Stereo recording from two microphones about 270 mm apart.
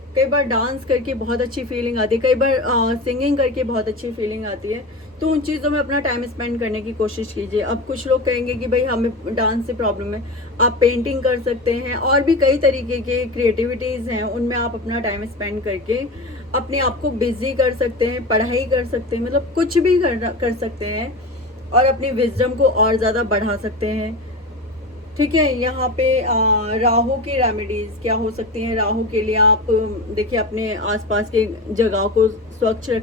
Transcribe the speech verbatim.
कई बार डांस करके बहुत अच्छी फीलिंग आती है, कई बार सिंगिंग करके बहुत अच्छी फीलिंग आती है, तो उन चीज़ों में अपना टाइम स्पेंड करने की कोशिश कीजिए। अब कुछ लोग कहेंगे कि भाई हमें डांस से प्रॉब्लम है, आप पेंटिंग कर सकते हैं, और भी कई तरीके के क्रिएटिविटीज़ हैं, उनमें आप अपना टाइम स्पेंड करके अपने आप को बिजी कर सकते हैं, पढ़ाई कर सकते हैं, मतलब कुछ भी कर कर सकते हैं और अपनी विजडम को और ज़्यादा बढ़ा सकते हैं। ठीक है, यहाँ पे राहु की रेमेडीज़ क्या हो सकती हैं। राहु के लिए आप देखिए अपने आसपास के जगह को स्वच्छ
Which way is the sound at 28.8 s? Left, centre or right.
Right.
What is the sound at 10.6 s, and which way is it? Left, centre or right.
A woman's voice, right.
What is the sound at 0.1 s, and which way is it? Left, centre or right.
Speech, right.